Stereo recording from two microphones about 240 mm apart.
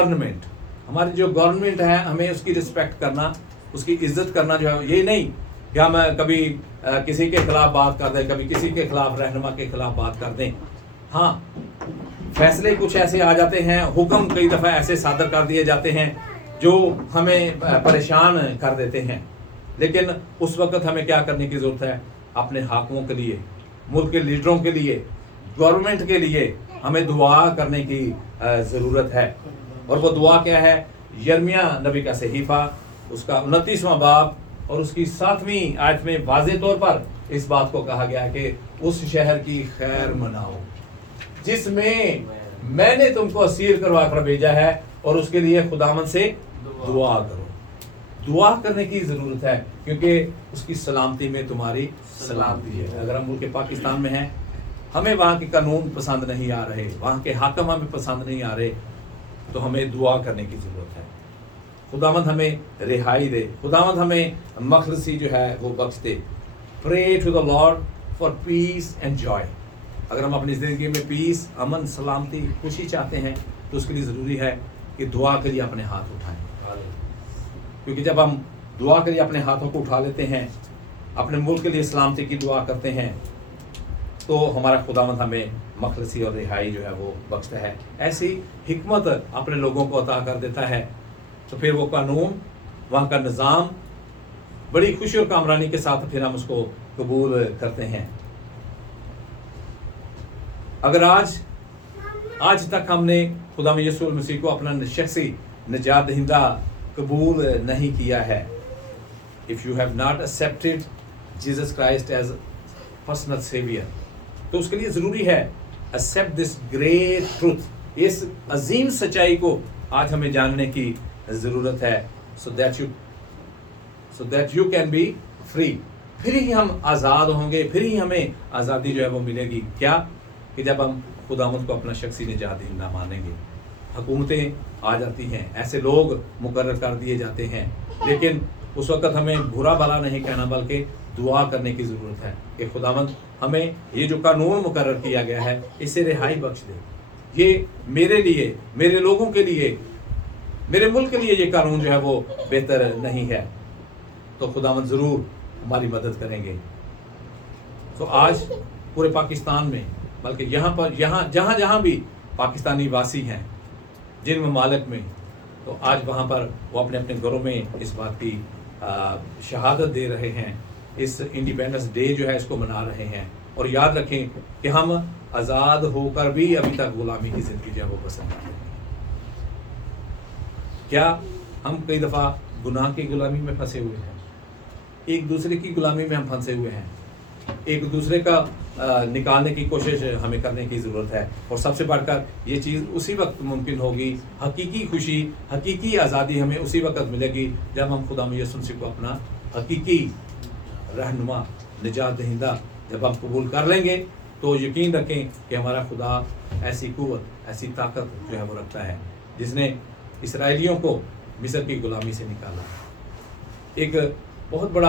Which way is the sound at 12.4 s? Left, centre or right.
Centre.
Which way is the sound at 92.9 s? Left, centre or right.
Centre.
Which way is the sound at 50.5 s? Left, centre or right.
Centre.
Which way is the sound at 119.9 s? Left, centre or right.
Centre.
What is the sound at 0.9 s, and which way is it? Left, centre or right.
A man's voice, centre.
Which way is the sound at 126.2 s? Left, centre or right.
Centre.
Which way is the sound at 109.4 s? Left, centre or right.
Centre.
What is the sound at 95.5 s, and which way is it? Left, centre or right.
A man's voice, centre.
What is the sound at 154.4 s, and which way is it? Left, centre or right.
A man's voice, centre.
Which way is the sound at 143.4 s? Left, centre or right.
Centre.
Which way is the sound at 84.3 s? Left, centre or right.
Centre.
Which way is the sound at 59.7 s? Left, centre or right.
Centre.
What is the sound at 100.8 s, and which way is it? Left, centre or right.
A man's voice, centre.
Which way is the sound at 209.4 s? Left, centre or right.
Centre.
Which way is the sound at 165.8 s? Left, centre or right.
Centre.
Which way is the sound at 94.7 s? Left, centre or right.
Centre.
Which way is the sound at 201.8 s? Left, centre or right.
Centre.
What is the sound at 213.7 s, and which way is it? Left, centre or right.
A man's voice, centre.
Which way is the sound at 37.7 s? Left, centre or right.
Centre.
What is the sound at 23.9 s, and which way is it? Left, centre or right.
A man's voice, centre.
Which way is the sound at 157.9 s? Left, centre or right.
Centre.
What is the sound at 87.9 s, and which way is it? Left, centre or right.
Speech, centre.